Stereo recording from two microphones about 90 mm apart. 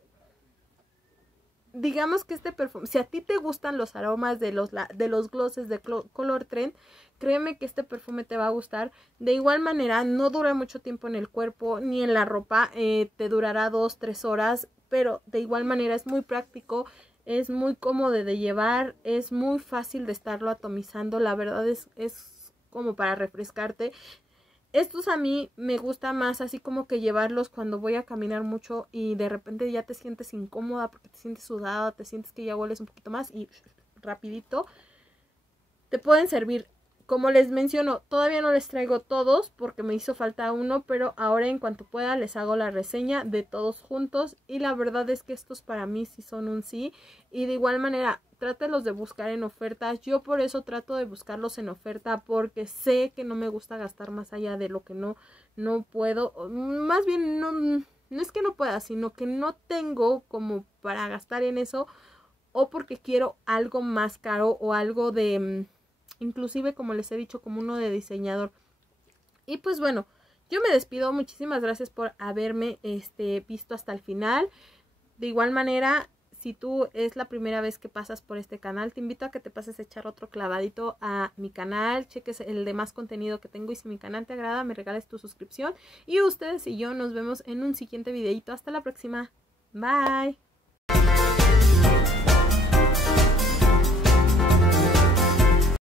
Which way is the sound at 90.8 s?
Centre (ahead or behind).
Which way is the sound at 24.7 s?
5° right (ahead or behind).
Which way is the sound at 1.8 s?
5° right (ahead or behind).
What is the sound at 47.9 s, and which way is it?
Speech, 10° right (ahead or behind).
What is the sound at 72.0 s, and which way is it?
Speech, 5° right (ahead or behind).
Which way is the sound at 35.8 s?
5° right (ahead or behind).